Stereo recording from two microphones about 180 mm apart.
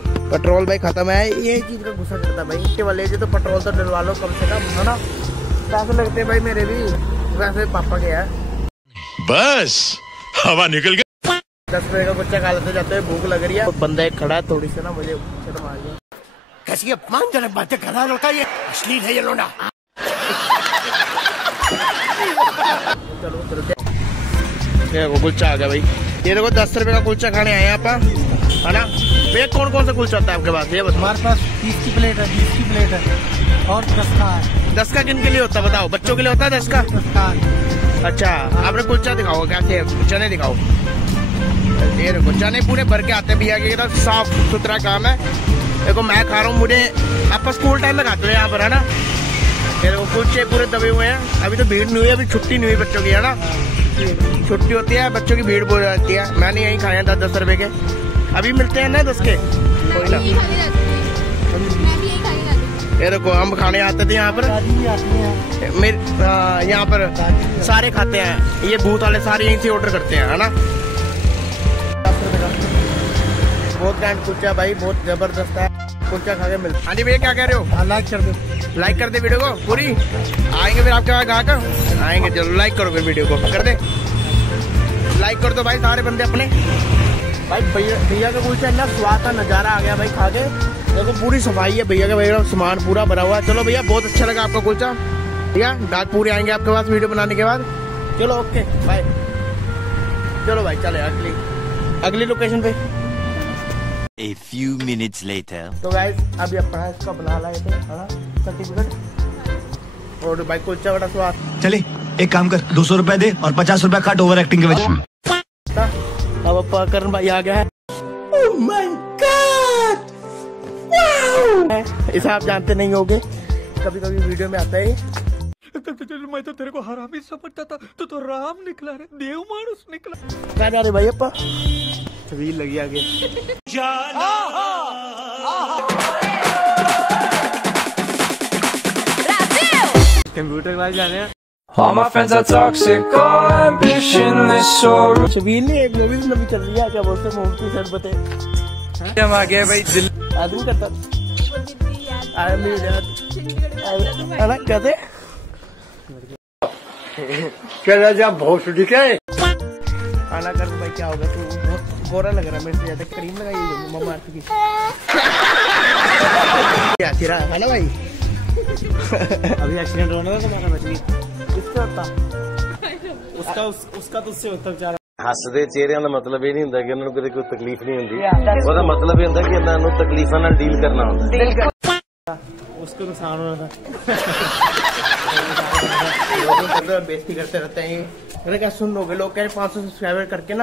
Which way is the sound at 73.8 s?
5° right (ahead or behind).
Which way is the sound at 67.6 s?
20° right (ahead or behind).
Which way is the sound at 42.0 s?
Centre (ahead or behind).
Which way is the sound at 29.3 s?
5° right (ahead or behind).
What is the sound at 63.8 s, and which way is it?
Music, 15° right (ahead or behind).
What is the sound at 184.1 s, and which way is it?
A man's voice, centre (ahead or behind).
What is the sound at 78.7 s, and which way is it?
Speech, 10° right (ahead or behind).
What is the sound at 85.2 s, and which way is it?
Speech, centre (ahead or behind).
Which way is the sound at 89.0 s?
10° right (ahead or behind).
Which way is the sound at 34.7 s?
5° right (ahead or behind).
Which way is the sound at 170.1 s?
35° left (ahead or behind).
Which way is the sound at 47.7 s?
10° right (ahead or behind).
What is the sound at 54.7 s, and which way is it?
Music, centre (ahead or behind).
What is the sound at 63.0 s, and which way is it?
Speech, centre (ahead or behind).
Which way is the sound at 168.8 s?
10° left (ahead or behind).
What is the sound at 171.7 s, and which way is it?
A man's voice, centre (ahead or behind).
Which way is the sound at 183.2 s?
30° right (ahead or behind).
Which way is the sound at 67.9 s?
10° right (ahead or behind).